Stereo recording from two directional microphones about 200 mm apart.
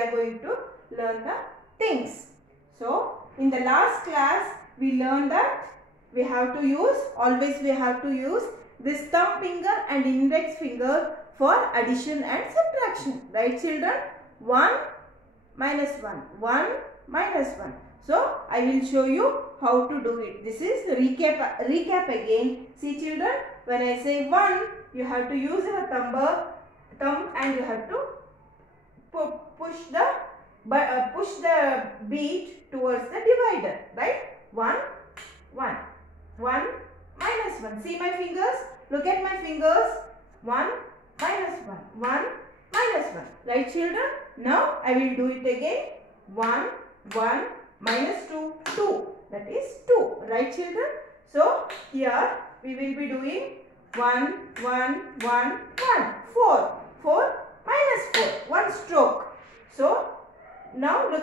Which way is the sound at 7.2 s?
25° right (ahead or behind).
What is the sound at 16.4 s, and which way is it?
A woman's voice, 15° right (ahead or behind).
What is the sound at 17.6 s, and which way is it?
A woman's voice, 20° right (ahead or behind).